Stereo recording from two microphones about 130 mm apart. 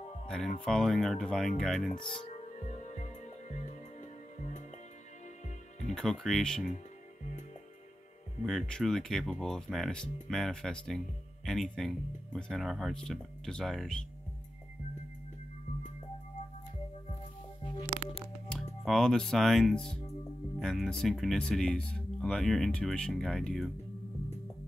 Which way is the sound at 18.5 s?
5° left (ahead or behind).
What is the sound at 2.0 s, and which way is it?
Speech, 40° left (ahead or behind).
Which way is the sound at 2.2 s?
65° left (ahead or behind).